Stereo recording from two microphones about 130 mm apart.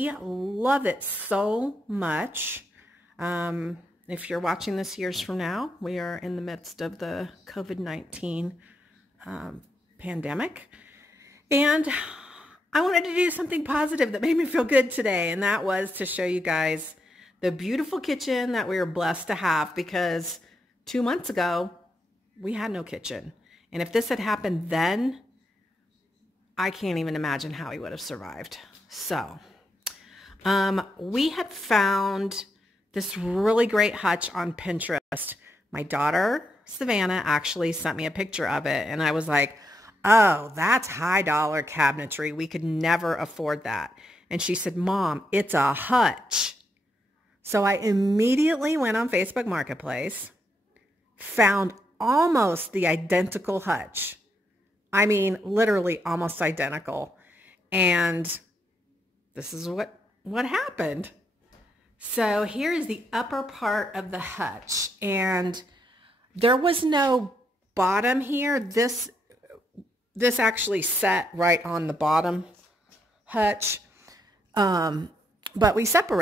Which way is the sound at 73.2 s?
15° right (ahead or behind).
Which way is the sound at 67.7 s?
20° right (ahead or behind).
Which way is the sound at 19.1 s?
5° right (ahead or behind).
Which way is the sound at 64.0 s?
15° right (ahead or behind).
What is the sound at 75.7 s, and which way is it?
Speech, 20° right (ahead or behind).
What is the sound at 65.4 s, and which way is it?
A woman's voice, 35° right (ahead or behind).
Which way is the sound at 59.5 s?
Centre (ahead or behind).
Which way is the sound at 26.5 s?
Centre (ahead or behind).